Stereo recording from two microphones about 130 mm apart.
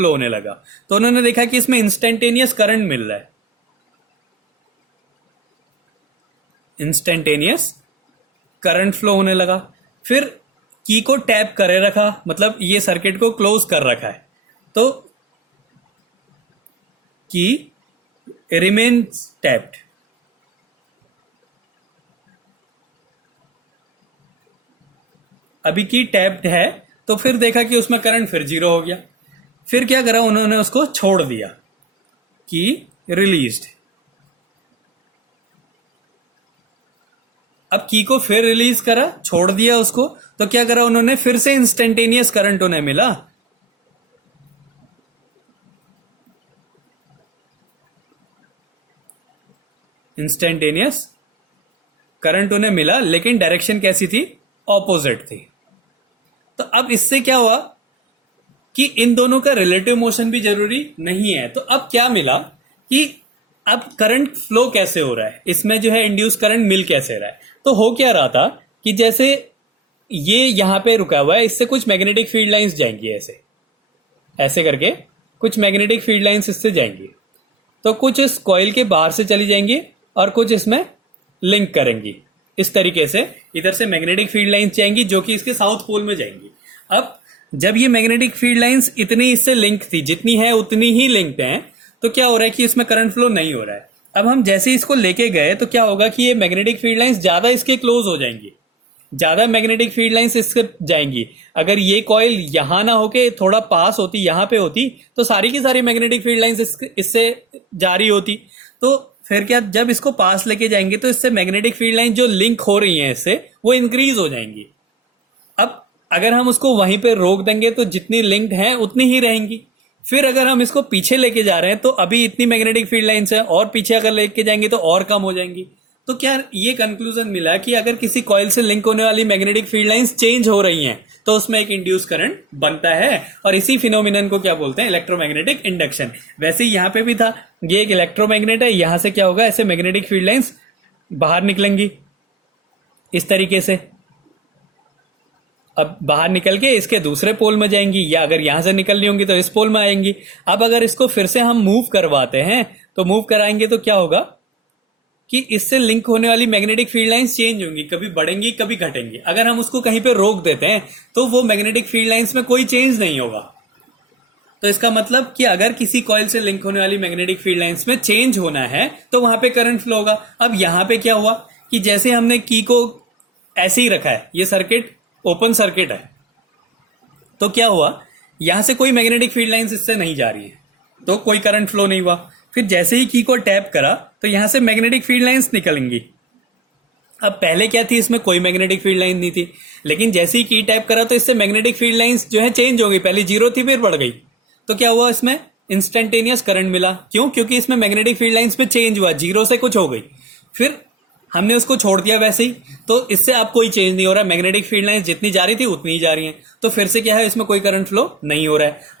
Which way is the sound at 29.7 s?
90° right.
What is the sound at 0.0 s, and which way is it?
Speech, 85° right.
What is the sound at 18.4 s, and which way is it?
Speech, 90° right.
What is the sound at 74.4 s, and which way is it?
Speech, 50° right (ahead or behind).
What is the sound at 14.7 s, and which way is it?
Speech, 90° right.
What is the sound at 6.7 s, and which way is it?
Speech, 90° right.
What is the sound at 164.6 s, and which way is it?
Speech, 85° right.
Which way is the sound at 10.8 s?
90° right.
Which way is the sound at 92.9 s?
90° right.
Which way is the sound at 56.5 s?
90° right.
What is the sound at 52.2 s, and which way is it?
Speech, 90° right.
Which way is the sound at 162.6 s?
55° right (ahead or behind).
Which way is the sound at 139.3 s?
65° right (ahead or behind).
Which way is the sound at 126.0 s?
80° right.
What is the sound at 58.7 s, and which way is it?
Speech, 70° right (ahead or behind).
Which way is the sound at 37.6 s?
80° right.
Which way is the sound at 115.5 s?
90° right.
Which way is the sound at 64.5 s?
55° right (ahead or behind).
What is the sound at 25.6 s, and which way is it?
Speech, 90° right.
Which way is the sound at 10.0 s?
75° right (ahead or behind).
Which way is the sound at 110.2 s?
90° right.